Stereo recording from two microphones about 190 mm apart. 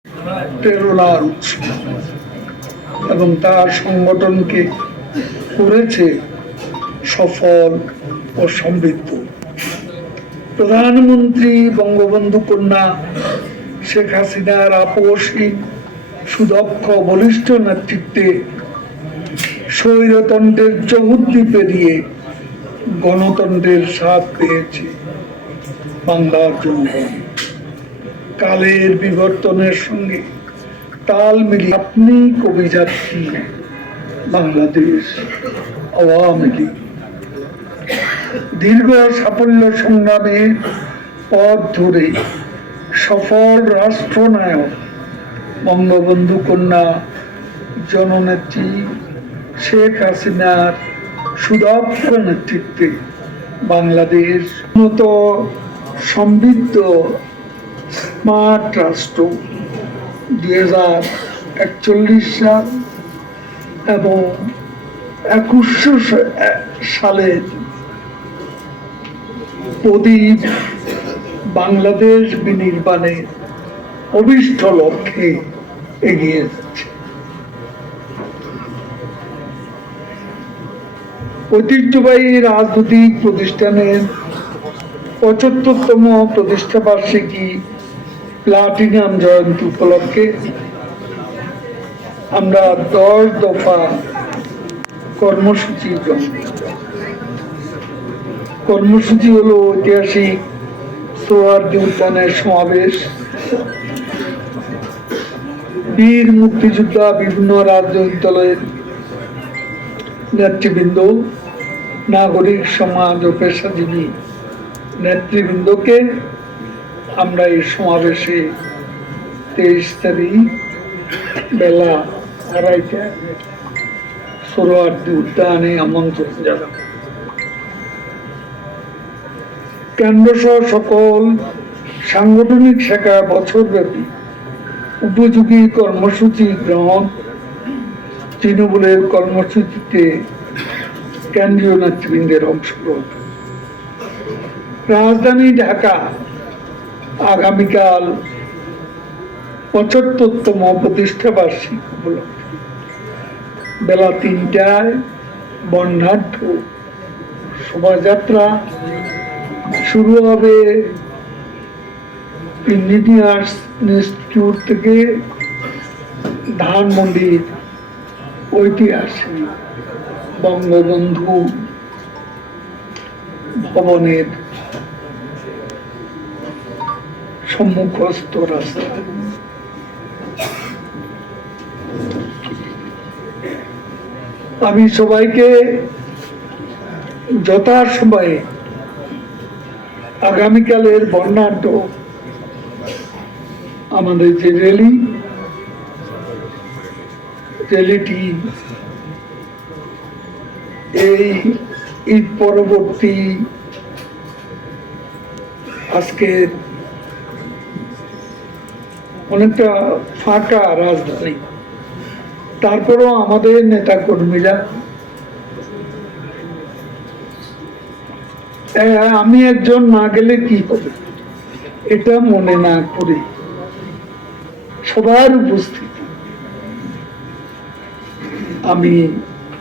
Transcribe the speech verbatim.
প্রেরণার এবং তার সংগঠনকে করেছে সফল ও সমৃদ্ধ। প্রধানমন্ত্রী বঙ্গবন্ধু কন্যা শেখ হাসিনার আপোষহীন সুদক্ষ বলিষ্ঠ নেতৃত্বে স্বৈরতন্ত্রের চৌহদ্দি পেরিয়ে গণতন্ত্রের স্বাদ পেয়েছে বাংলার জনগণ। কালের বিবর্তনের সঙ্গে তাল মিলিয়ে আপনি কবিযাত্রী বাংলাদেশ আওয়ামী লীগ দীর্ঘ সাফল্য সংগ্রামে পথ ধরে সফল রাষ্ট্রনায়ক বঙ্গবন্ধু কন্যা জননেত্রী শেখ হাসিনার সুদক্ষ নেতৃত্বে বাংলাদেশ উন্নত সমৃদ্ধ স্মার্ট রাষ্ট্র দুই হাজার একচল্লিশ সাল এবং একুশশো সালের প্রদীপ বাংলাদেশ বিনির্মাণের অভিষ্ট লক্ষ্যে এগিয়ে যাচ্ছে। ঐতিহ্যবাহী রাজনৈতিক প্রতিষ্ঠানের পঁচাত্তরতম প্রতিষ্ঠাবার্ষিকী প্লাটিনাম জয়ন্তী উপলক্ষে আমরা দশ দফা কর্মসূচি কর্মসূচি হলো ঐতিহাসিক সোহরাওয়ার্দী উদ্যানের সমাবেশ, বীর মুক্তিযোদ্ধা বিভিন্ন রাজনৈতিক দলের নেতৃবৃন্দ, নাগরিক সমাজ ও পেশাজীবী নেতৃবৃন্দকে আমরা এই সমাবেশে তেইশ তারিখ বেলা আড়াইটা সোহরাওয়ার্দী উদ্যানে আমন্ত্রণ জানাব। কেন্দ্রসহ সকল সাংগঠনিক শাখা বছরব্যাপী উপযোগী কর্মসূচি গ্রহণ, তৃণমূলের কর্মসূচিতে কেন্দ্রীয় নেতৃবৃন্দের অংশগ্রহণ। রাজধানী ঢাকা আগামীকাল পঁচাত্তরতম প্রতিষ্ঠাবার্ষিকী উপলক্ষে বেলা তিনটায় বর্ণাঢ্য শোভাযাত্রা শুরু হবে ইঞ্জিনিয়ার্স ইনস্টিটিউট থেকে ধানমন্ডির ঐতিহাসিক বঙ্গবন্ধু ভবনের সম্মুখস্থ রাস্তা। আমি সবাইকে যথাসময়ে আগামীকালের বর্ণাঢ্য আমাদের যে র্যালি র্যালিটি এই ঈদ পরবর্তী আজকে অনেকটা ফাঁকা রাজধানী, তারপরেও আমাদের নেতা কর্মীরা, আমি একজন না গেলে কি হবে এটা মনে না করে সবার উপস্থিতি আমি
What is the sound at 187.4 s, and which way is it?
A man's voice, 40° right (ahead or behind).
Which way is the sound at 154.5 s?
40° right (ahead or behind).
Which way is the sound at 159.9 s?
35° right (ahead or behind).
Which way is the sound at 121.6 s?
35° right (ahead or behind).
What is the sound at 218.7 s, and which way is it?
Speech, 45° right (ahead or behind).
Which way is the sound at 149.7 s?
35° right (ahead or behind).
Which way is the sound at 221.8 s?
40° right (ahead or behind).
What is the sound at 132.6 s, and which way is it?
Speech, 35° right (ahead or behind).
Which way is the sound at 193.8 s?
40° right (ahead or behind).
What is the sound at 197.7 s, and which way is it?
A man's voice, 40° right (ahead or behind).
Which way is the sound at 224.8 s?
40° right (ahead or behind).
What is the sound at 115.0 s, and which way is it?
Speech, 40° right (ahead or behind).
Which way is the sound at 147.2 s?
45° right (ahead or behind).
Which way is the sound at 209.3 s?
45° right (ahead or behind).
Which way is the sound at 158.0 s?
35° right (ahead or behind).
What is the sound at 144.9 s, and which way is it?
A man's voice, 45° right (ahead or behind).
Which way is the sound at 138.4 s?
40° right (ahead or behind).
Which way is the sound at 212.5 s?
45° right (ahead or behind).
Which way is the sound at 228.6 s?
40° right (ahead or behind).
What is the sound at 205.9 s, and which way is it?
A man's voice, 45° right (ahead or behind).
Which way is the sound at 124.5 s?
35° right (ahead or behind).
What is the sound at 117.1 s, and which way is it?
Speech, 40° right (ahead or behind).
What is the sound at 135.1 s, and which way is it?
Speech, 40° right (ahead or behind).